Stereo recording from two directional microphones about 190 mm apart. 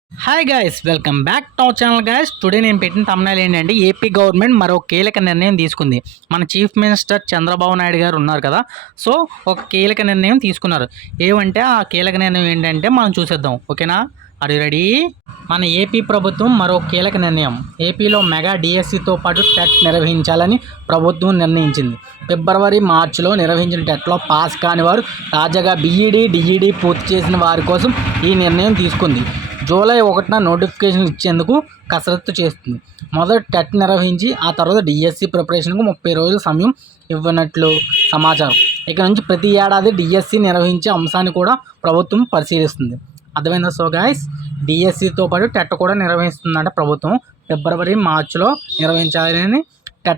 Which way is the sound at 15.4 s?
30° right (ahead or behind).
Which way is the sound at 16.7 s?
25° right (ahead or behind).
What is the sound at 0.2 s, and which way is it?
Speech, 50° right (ahead or behind).